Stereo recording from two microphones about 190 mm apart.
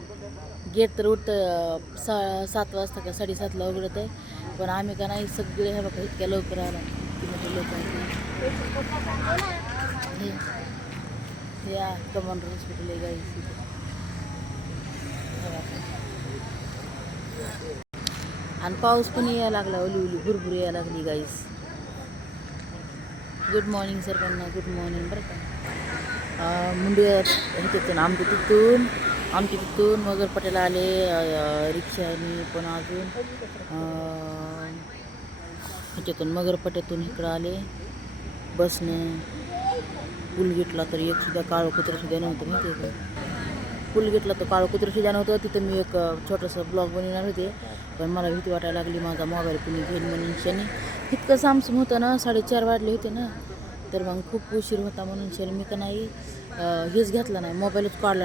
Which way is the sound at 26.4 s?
15° right (ahead or behind).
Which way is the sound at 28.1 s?
60° right (ahead or behind).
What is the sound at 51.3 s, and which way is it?
Speech, 15° right (ahead or behind).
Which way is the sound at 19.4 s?
10° right (ahead or behind).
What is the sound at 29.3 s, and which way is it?
Speech, 5° right (ahead or behind).